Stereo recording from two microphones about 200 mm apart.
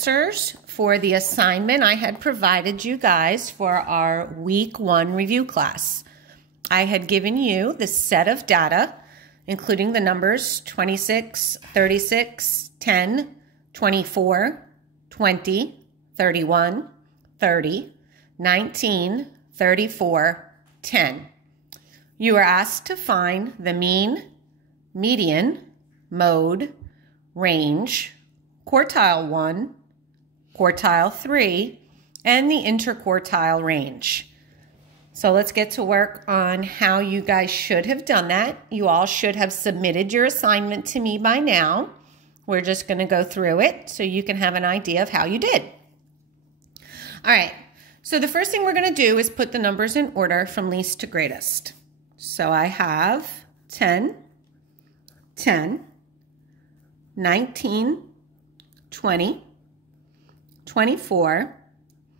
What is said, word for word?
answers for the assignment I had provided you guys for our week one review class. I had given you the set of data, including the numbers twenty-six, thirty-six, ten, twenty-four, twenty, thirty-one, thirty, nineteen, thirty-four, ten. You are asked to find the mean, median, mode, range, quartile one, quartile three, and the interquartile range. So let's get to work on how you guys should have done that. You all should have submitted your assignment to me by now. We're just going to go through it so you can have an idea of how you did. All right, so the first thing we're going to do is put the numbers in order from least to greatest. So I have ten, ten, nineteen, twenty, twenty-four,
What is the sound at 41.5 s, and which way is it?
A woman's voice, 40° right (ahead or behind).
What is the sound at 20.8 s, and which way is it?
A woman's voice, 50° right (ahead or behind).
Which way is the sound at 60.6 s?
50° right (ahead or behind).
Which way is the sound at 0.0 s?
50° right (ahead or behind).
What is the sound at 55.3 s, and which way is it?
Speech, 55° right (ahead or behind).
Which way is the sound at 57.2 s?
50° right (ahead or behind).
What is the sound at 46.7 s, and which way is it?
A woman's voice, 50° right (ahead or behind).